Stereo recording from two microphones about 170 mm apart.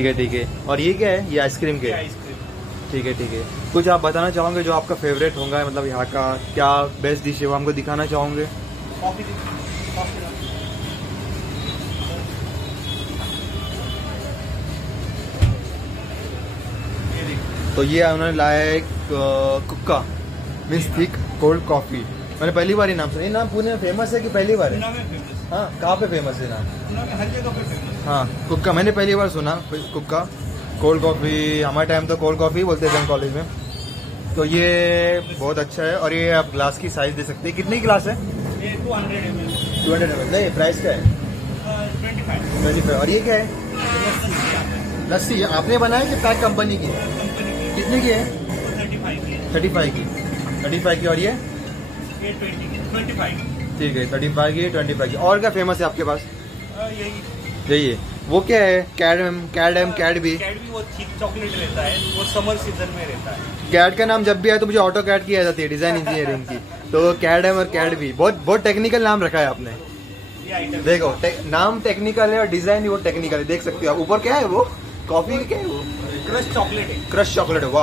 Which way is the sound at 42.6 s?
20° left (ahead or behind).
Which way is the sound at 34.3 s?
15° left (ahead or behind).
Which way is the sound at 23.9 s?
20° left (ahead or behind).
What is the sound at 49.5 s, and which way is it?
Speech, 15° left (ahead or behind).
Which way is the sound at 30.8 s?
5° left (ahead or behind).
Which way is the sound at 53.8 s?
10° left (ahead or behind).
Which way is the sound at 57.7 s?
5° right (ahead or behind).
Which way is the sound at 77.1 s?
Centre (ahead or behind).